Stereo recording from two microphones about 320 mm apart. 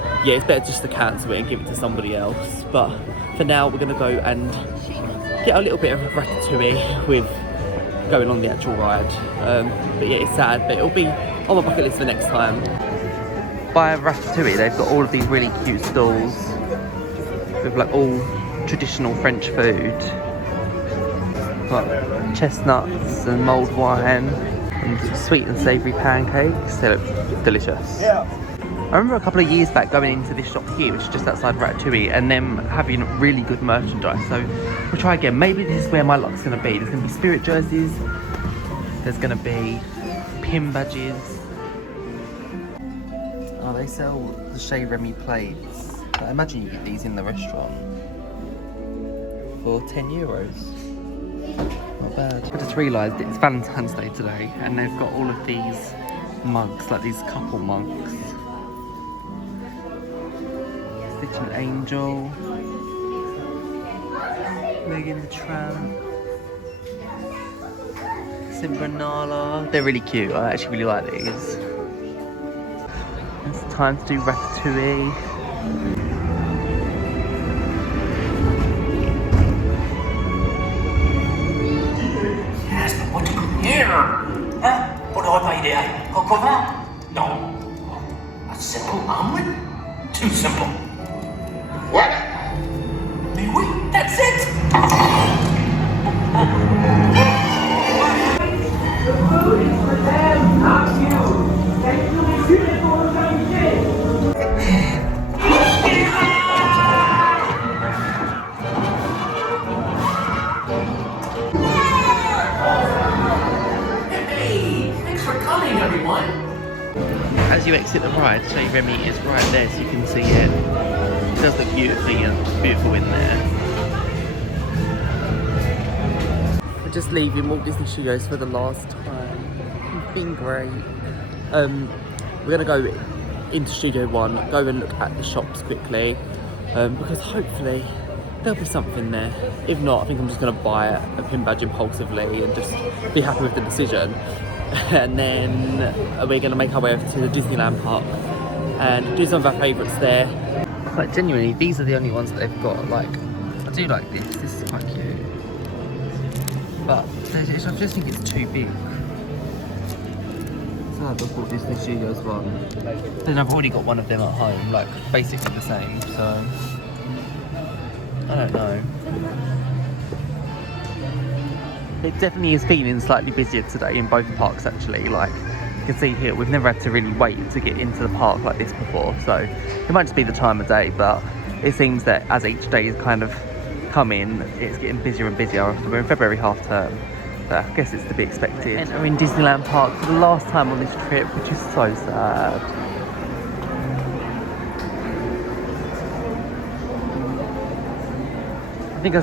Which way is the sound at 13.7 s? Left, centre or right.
Centre.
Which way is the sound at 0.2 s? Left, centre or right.
Centre.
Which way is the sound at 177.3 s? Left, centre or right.
Centre.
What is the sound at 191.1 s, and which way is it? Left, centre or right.
Speech, centre.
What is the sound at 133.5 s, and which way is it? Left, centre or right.
Speech, centre.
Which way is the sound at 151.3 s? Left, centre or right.
Centre.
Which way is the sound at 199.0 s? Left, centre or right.
Centre.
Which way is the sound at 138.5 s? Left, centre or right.
Centre.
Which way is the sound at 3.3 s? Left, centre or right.
Centre.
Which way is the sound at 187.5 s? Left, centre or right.
Centre.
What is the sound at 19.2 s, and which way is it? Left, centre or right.
Speech, centre.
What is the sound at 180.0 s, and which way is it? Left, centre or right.
Speech, centre.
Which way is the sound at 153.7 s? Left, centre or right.
Centre.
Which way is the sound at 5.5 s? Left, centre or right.
Centre.